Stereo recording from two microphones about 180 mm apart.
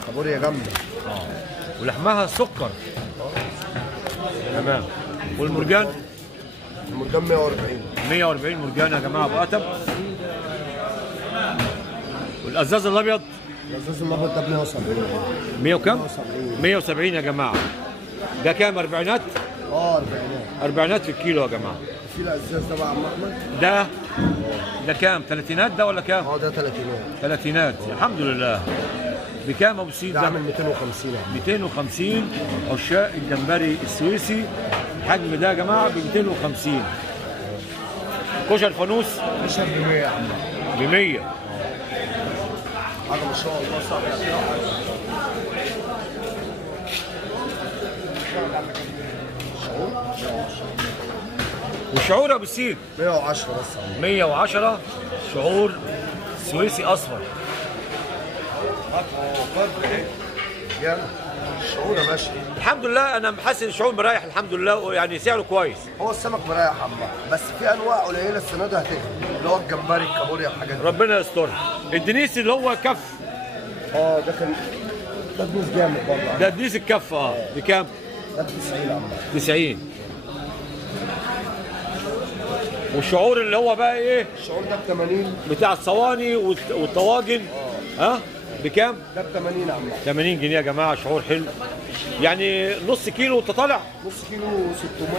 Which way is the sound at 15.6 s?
Centre (ahead or behind).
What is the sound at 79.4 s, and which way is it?
Speech, centre (ahead or behind).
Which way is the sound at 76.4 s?
Centre (ahead or behind).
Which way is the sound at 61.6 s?
10° right (ahead or behind).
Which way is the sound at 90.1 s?
Centre (ahead or behind).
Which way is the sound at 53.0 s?
20° right (ahead or behind).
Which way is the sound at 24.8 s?
10° left (ahead or behind).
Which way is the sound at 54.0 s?
5° left (ahead or behind).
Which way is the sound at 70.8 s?
10° left (ahead or behind).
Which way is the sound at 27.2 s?
10° left (ahead or behind).